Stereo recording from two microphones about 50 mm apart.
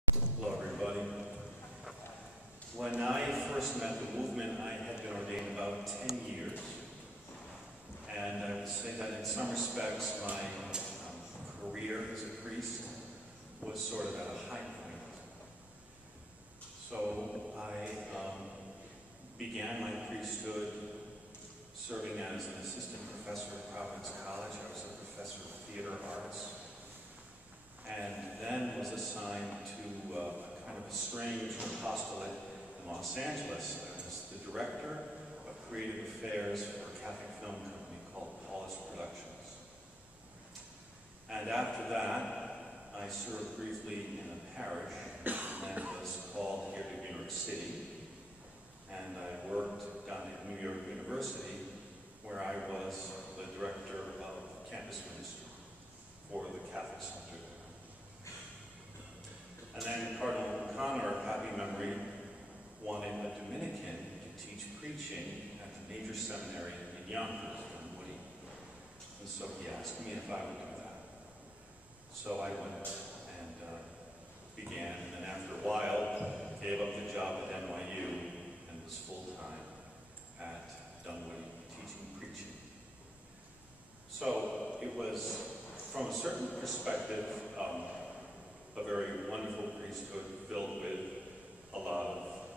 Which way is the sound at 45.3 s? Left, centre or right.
Right.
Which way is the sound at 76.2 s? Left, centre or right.
Centre.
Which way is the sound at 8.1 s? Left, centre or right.
Centre.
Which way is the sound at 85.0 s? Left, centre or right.
Centre.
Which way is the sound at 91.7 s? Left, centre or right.
Centre.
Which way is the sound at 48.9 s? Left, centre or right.
Centre.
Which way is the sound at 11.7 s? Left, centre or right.
Centre.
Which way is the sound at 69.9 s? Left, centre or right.
Centre.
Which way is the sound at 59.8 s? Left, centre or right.
Centre.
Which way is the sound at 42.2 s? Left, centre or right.
Centre.